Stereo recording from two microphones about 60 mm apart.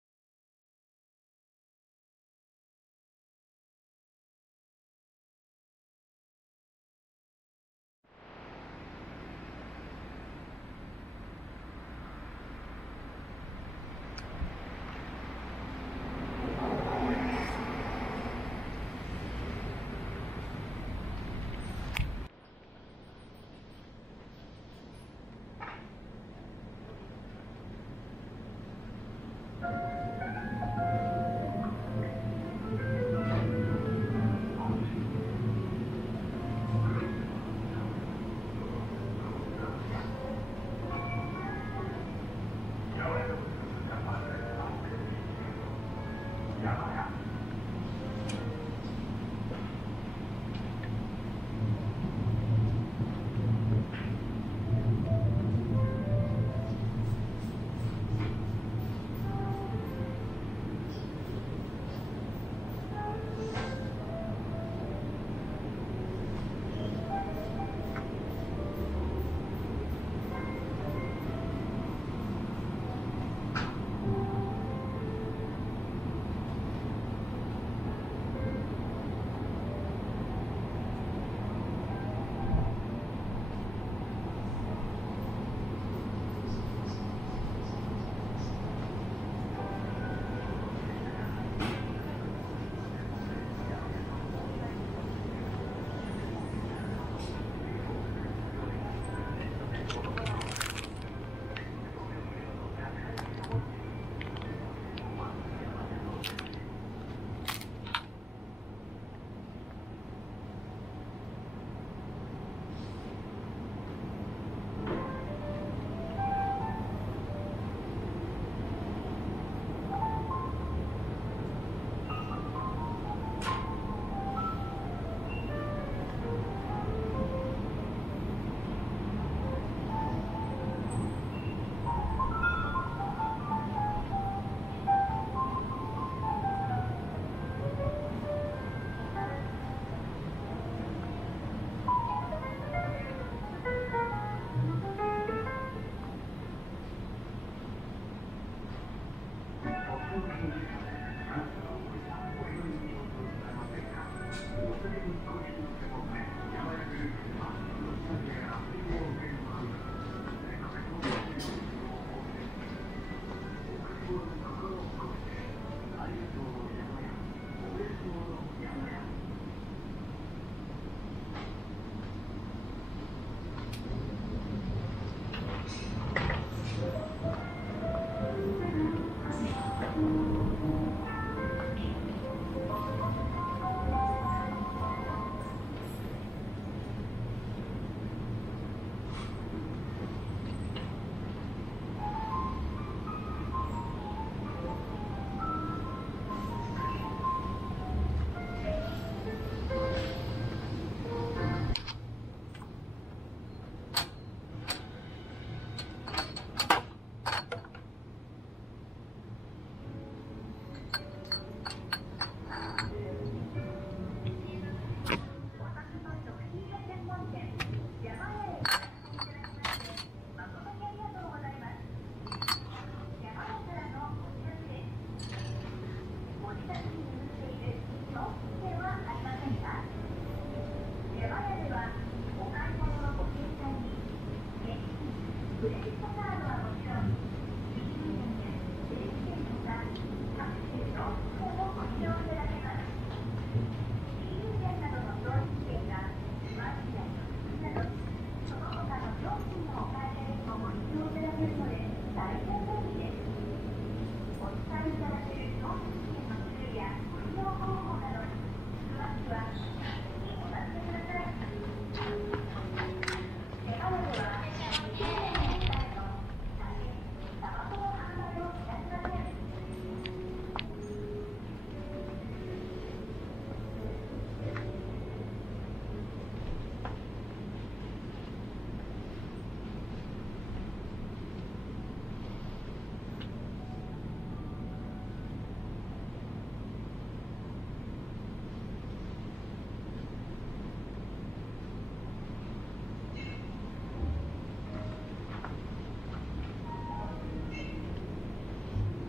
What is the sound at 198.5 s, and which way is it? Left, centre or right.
Music, centre.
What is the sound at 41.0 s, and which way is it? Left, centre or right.
Vehicle, centre.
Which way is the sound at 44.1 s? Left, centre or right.
Centre.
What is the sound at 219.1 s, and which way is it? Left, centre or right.
Horse, left.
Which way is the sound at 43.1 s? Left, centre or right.
Centre.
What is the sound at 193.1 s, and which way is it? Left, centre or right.
Vehicle, centre.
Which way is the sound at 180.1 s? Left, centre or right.
Left.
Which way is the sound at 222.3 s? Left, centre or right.
Left.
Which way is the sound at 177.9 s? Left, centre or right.
Centre.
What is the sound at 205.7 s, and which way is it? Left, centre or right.
Tick-tock, left.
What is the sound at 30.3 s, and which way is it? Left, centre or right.
Music, centre.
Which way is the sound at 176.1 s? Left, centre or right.
Centre.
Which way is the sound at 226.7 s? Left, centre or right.
Centre.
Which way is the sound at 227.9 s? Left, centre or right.
Centre.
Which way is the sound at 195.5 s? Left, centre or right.
Centre.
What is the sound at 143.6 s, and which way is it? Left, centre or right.
Music, centre.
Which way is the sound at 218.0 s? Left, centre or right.
Centre.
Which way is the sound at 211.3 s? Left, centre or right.
Left.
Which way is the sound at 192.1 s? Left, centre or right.
Left.